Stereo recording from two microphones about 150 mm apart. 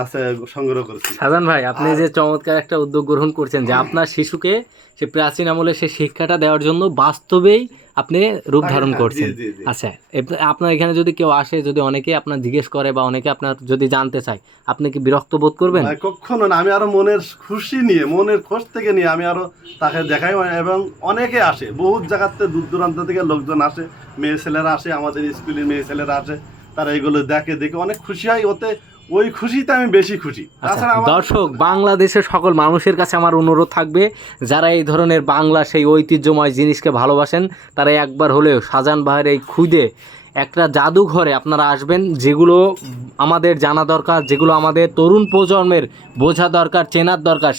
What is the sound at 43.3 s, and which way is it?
Speech, 20° right (ahead or behind).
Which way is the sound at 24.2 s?
Centre (ahead or behind).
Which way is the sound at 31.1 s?
35° right (ahead or behind).